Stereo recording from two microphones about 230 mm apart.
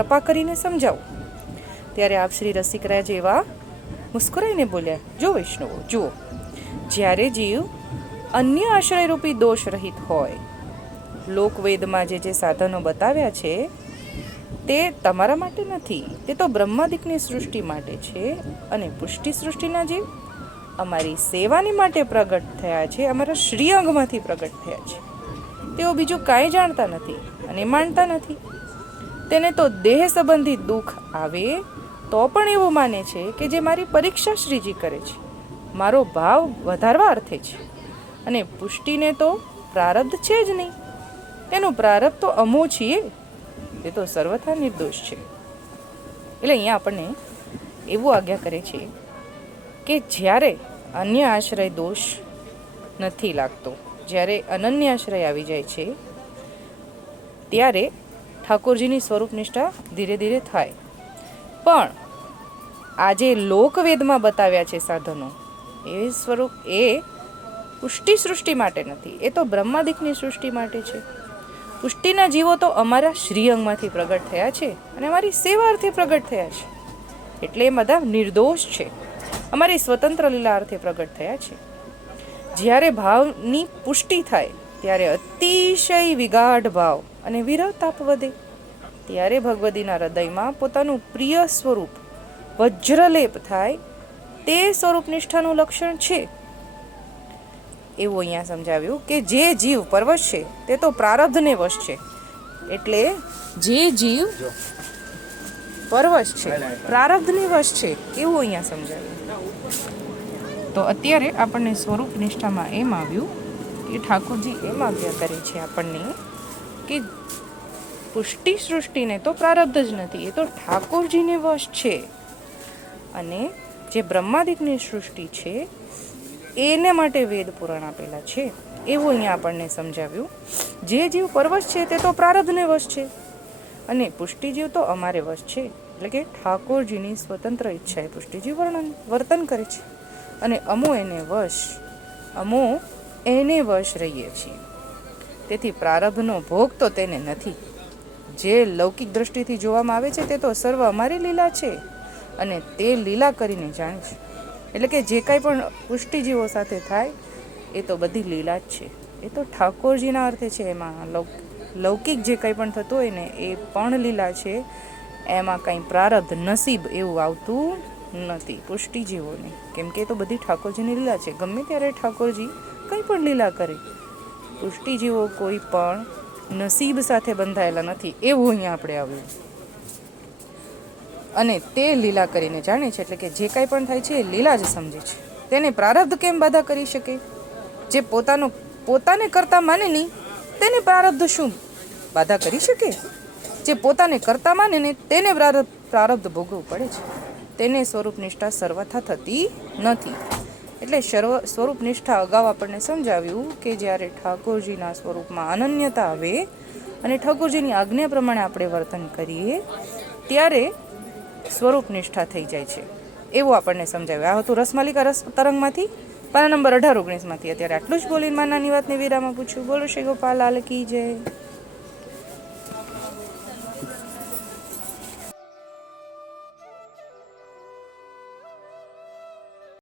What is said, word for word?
કૃપા કરીને સમજાવો. ત્યારે આપ શ્રી રસિકરાજ એવા મુસ્કરાઈને બોલ્યા, જો વૈષ્ણવો જુઓ, જ્યારે જીવ અન્ય આશ્રયરૂપી દોષ રહિત હોય, લોકવેદમાં જે જે સાધનો બતાવ્યા છે તે તમારા માટે નથી, તે તો બ્રહ્માદિકની સૃષ્ટિ માટે છે. અને પુષ્ટિ સૃષ્ટિના જીવ અમારી સેવાની માટે પ્રગટ થયા છે, અમારા શ્રીઅંગમાંથી પ્રગટ થયા છે. તેઓ બીજું કાંઈ જાણતા નથી અને માનતા નથી. તેને તો દેહ સંબંધી દુઃખ આવે તો પણ એવું માને છે કે જે મારી પરીક્ષા શ્રીજી કરે છે, મારો ભાવ વધારવા અર્થે છે. અને પુષ્ટિને તો પ્રારબ્ધ છે જ નહીં, તેનું પ્રારબ્ધ તો અમો છીએ, તે તો સર્વથા નિર્દોષ છે. એટલે અહીંયા આપણને એવું આજ્ઞા કરે છે કે જ્યારે અન્ય આશ્રય દોષ નથી લાગતો, જ્યારે અનન્ય આશ્રય આવી જાય છે, ત્યારે ઠાકોરજીની સ્વરૂપ નિષ્ઠા ધીરે ધીરે થાય. પણ આજે લોકવેદમાં બતાવ્યા છે સાધનો, એ સ્વરૂપ એ પુષ્ટિ સૃષ્ટિ માટે નથી, એ તો બ્રહ્માદિકની સૃષ્ટિ માટે છે. પુષ્ટિના જીવો તો અમારા શ્રીઅંગમાંથી પ્રગટ થયા છે અને અમારી સેવાર્થે પ્રગટ થયા છે, એટલે એ બધા નિર્દોષ છે, અમારી સ્વતંત્ર લીલા અર્થે પ્રગટ થયા છે. જ્યારે ભાવની પુષ્ટિ થાય ત્યારે અતિશય વિગાઢ ભાવ અને વિરહ તાપ વધે, ત્યારે ભગવતીના હૃદયમાં પોતાનું પ્રિય સ્વરૂપ વજ્રલેપ થાય, તે સ્વરૂપ નિષ્ઠાનું લક્ષણ છે. એવું અહીંયા સમજાવ્યું કે જે જીવ પરવશ છે તે તો પ્રારબ્ધને વશ છે. એટલે જે જીવ પરવશ છે, પ્રારબ્ધને વશ છે, એવું અહીંયા સમજાવ્યું. તો અત્યારે આપણને સ્વરૂપ નિષ્ઠામાં એમ આવ્યું કે ઠાકોરજી એમ આજ્ઞા કરે છે આપણને કે પુષ્ટિ સૃષ્ટિને તો પ્રારબ્ધ જ નથી, એ તો ઠાકોરજીને વશ છે. અને જે બ્રહ્માદિકની સૃષ્ટિ છે એને માટે વેદ પુરાણ આપેલા છે, એવું અહીંયા આપણને સમજાવ્યું. જે જીવ પરવશ છે તે તો પ્રારબ્ધને વશ છે અને પુષ્ટિ જીવ તો અમારે વશ છે. એટલે કે ઠાકોરજીની સ્વતંત્ર ઈચ્છાએ પુષ્ટિ જીવ વર્ણન વર્તન કરે છે અને અમો એને વશ અમો એને વશ રહીએ છીએ. તેથી પ્રારબ્ધનો ભોગ તો તેને નથી. જે લૌકિક દ્રષ્ટિથી જોવામાં આવે છે તે તો સર્વ અમારી લીલા છે અને તે લીલા કરીને જાણે છે. એટલે કે જે કાંઈ પણ પુષ્ટિજીવો સાથે થાય એ તો બધી લીલા જ છે, એ તો ઠાકોરજીના અર્થે છે. એમાં લૌકિક જે કંઈ પણ થતું હોય ને એ પણ લીલા છે, એમાં કંઈ પ્રારબ્ધ નસીબ એવું આવતું નથી પુષ્ટિજીવોને, કેમ કે એ તો બધી ઠાકોરજીની લીલા છે. ગમે ત્યારે ઠાકોરજી કંઈ પણ લીલા કરે, પુષ્ટિજીવો કોઈ પણ નસીબ સાથે બંધાયેલા નથી, એવું અહીંયા આપણે આવ્યું. અને તે લીલા કરીને જાણે છે, એટલે કે જે કાંઈ પણ થાય છે એ લીલા જ સમજે છે. તેને પ્રારબ્ધ કેમ બાધા કરી શકે? જે પોતાનો પોતાને કરતા માને નહીં તેને પ્રારબ્ધ શું બાધા કરી શકે? જે પોતાને કરતા માને ને તેને પ્રારબ્ધ પ્રારબ્ધ ભોગવવું પડે છે. તેને સ્વરૂપ નિષ્ઠા સર્વથા થતી નથી. એટલે સર્વ સ્વરૂપ નિષ્ઠા અગાઉ આપણને સમજાવ્યું કે જ્યારે ઠાકોરજીના સ્વરૂપમાં અનન્યતા આવે અને ઠાકોરજીની આજ્ઞા પ્રમાણે આપણે વર્તન કરીએ ત્યારે સ્વરૂપ નિષ્ઠા થઈ જાય છે, એવું આપણને સમજાવ્યું. આ હતું રસમાલિકા રસ તરંગમાંથી પાના નંબર અઢાર ઓગણીસમાંથી. અત્યારે આટલું જ બોલીને માં નાની વાતની વિરામાં પૂછ્યું. બોલો શ્રી ગોપાલ લાલ કી જય.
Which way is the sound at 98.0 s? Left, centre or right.
Centre.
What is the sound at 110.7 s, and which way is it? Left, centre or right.
Speech, centre.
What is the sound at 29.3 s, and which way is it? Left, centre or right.
Speech, centre.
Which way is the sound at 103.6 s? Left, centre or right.
Right.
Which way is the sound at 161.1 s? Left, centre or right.
Centre.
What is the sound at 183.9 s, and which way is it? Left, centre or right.
Speech, centre.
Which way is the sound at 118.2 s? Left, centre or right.
Centre.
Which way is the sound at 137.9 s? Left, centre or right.
Centre.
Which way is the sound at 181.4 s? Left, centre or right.
Centre.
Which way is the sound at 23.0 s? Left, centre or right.
Centre.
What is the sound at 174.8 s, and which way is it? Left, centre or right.
Speech, centre.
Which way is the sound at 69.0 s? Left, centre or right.
Centre.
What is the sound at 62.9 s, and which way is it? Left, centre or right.
Speech, centre.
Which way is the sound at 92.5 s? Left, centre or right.
Centre.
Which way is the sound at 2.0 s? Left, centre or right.
Centre.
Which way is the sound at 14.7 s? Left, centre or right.
Centre.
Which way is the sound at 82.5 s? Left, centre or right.
Centre.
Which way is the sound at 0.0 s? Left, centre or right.
Centre.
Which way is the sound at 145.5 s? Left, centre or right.
Centre.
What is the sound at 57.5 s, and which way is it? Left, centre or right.
Speech, centre.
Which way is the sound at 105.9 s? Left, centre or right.
Centre.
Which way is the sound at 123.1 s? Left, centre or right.
Centre.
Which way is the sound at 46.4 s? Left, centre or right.
Centre.